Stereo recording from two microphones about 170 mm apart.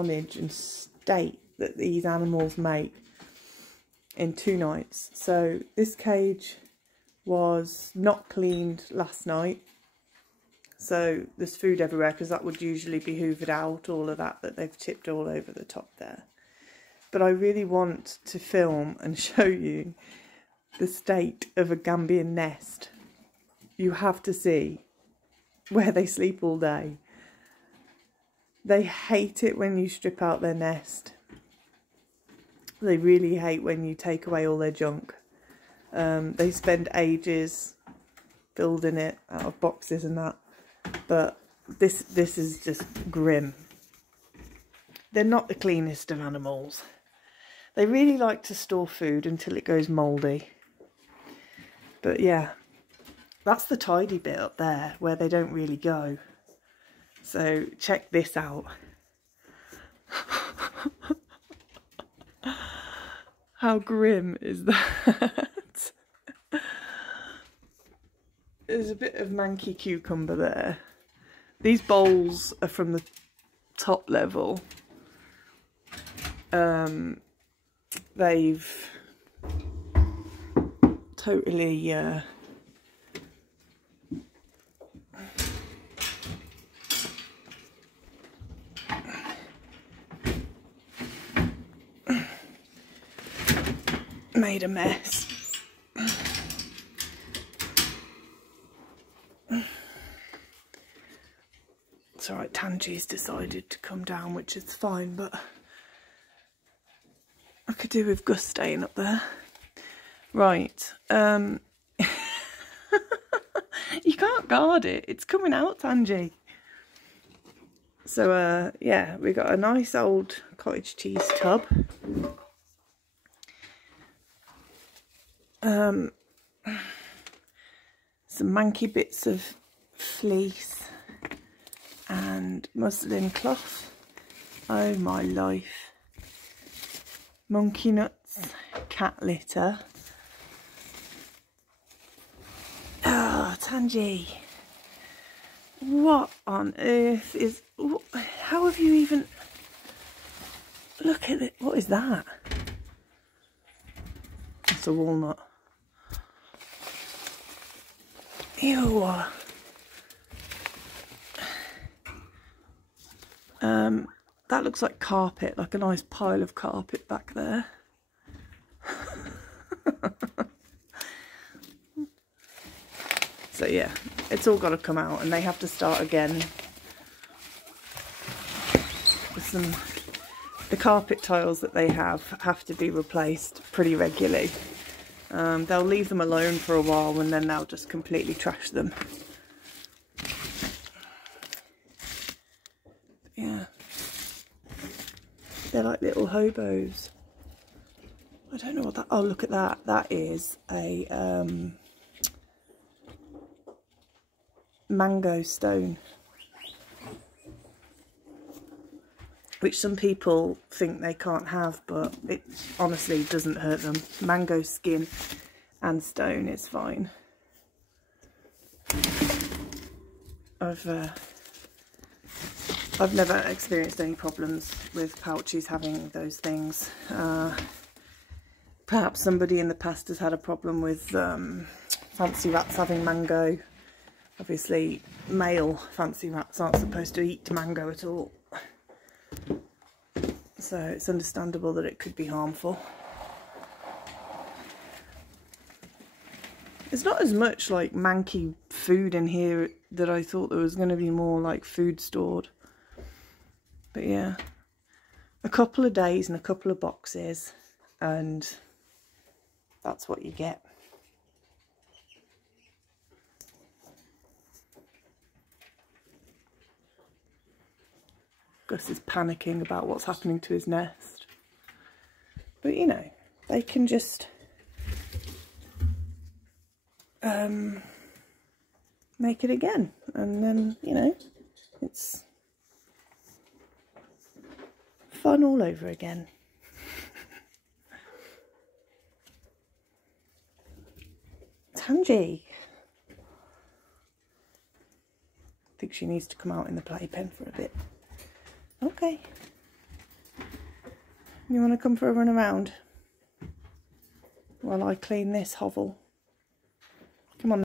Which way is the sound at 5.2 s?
15° right (ahead or behind).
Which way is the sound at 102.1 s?
Centre (ahead or behind).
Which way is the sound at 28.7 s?
5° right (ahead or behind).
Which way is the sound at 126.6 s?
10° right (ahead or behind).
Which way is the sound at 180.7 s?
5° left (ahead or behind).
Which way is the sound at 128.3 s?
10° right (ahead or behind).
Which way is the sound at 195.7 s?
20° right (ahead or behind).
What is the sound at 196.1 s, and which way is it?
Speech, 10° right (ahead or behind).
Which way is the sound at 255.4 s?
Centre (ahead or behind).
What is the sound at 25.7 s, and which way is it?
Speech, 5° right (ahead or behind).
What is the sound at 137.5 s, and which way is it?
Speech, 5° right (ahead or behind).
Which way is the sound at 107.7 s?
15° right (ahead or behind).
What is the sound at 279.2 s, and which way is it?
Speech, 15° right (ahead or behind).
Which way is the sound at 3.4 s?
20° right (ahead or behind).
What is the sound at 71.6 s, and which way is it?
Speech, 5° right (ahead or behind).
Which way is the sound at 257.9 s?
10° left (ahead or behind).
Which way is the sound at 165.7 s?
10° right (ahead or behind).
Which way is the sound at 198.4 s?
25° right (ahead or behind).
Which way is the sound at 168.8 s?
10° right (ahead or behind).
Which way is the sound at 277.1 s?
10° right (ahead or behind).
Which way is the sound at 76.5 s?
10° right (ahead or behind).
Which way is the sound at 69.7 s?
Centre (ahead or behind).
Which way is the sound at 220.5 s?
10° right (ahead or behind).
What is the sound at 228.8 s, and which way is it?
Speech, 20° right (ahead or behind).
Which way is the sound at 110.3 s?
5° right (ahead or behind).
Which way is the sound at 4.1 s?
10° right (ahead or behind).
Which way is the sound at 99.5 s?
30° right (ahead or behind).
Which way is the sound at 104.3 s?
20° right (ahead or behind).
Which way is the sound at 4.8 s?
30° right (ahead or behind).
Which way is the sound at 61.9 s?
Centre (ahead or behind).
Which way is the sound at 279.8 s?
25° right (ahead or behind).